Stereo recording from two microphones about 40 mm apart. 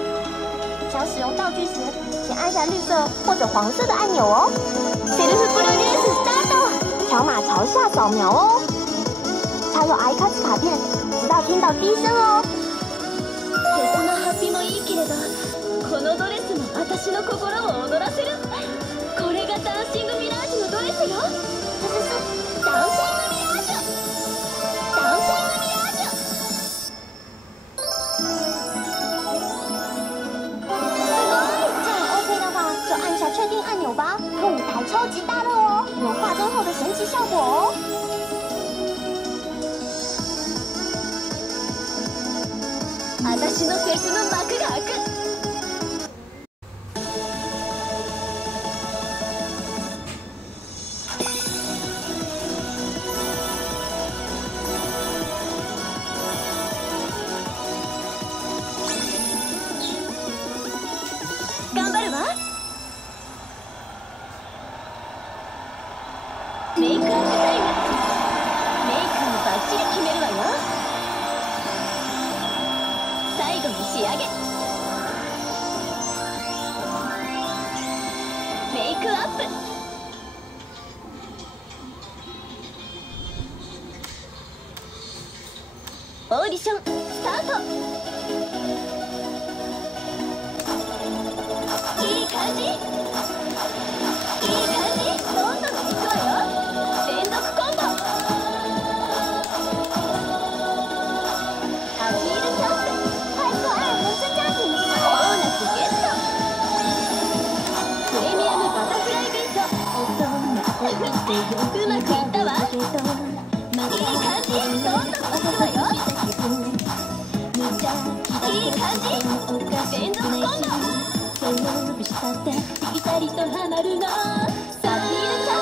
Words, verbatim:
想使用道具时，请按下绿色或者黄色的按钮哦。セルフプロデューススタート！条码朝下扫描哦。插入 アイカツ卡片，直到听到低声哦。フェスのハッピーもいいけれど、このドレスも私の心を踊らせる。これがダンシングミラージュのドレスよ。ダンシングミラージュ。ダンシングミラージュ。就按下确定按钮吧，这舞台超级大热哦，有化妆后的神奇效果哦。私のフェスの幕が開く。頑張るわ。メイクアップタイム。メイクをバッチリ決めるわよ。最後に仕上げ。メイクアップ。オーディションスタート。いい感じ。いい感じ。どんどんいくわよ。連続コンボ。アピールチャンス。太鼓二合成家庭。ボーナスゲット。プレミアムバタフライビート。うまくいったわ。いい感じ。どんどんいくわよ。いい感じ。連続コンボ。背伸びしたってピタリとはまるの。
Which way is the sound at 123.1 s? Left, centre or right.
Centre.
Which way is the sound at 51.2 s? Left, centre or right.
Left.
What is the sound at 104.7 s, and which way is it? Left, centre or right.
Music, centre.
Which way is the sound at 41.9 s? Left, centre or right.
Centre.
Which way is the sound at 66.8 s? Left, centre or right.
Centre.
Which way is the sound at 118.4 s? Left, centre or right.
Centre.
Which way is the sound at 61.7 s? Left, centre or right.
Centre.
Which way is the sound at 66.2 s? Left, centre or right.
Centre.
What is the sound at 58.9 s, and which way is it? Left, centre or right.
Music, left.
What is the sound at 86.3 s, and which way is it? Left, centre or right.
Music, centre.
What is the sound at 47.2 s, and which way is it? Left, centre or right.
Music, left.